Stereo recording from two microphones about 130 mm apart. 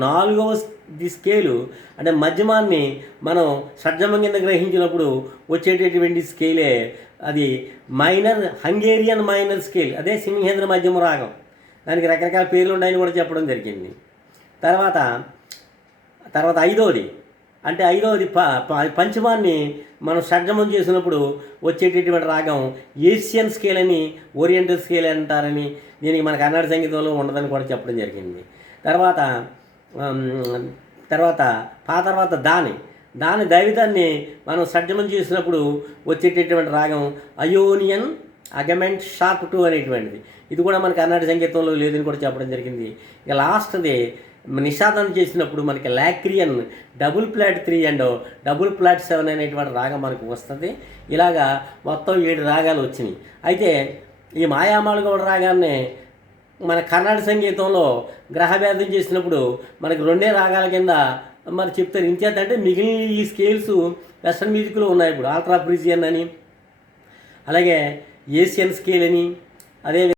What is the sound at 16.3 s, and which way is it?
A man's voice, 25° right (ahead or behind).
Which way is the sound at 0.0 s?
25° right (ahead or behind).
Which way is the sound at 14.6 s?
25° right (ahead or behind).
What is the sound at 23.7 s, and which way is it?
Speech, 25° right (ahead or behind).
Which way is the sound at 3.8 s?
25° right (ahead or behind).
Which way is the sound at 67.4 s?
25° right (ahead or behind).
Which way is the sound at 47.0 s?
25° right (ahead or behind).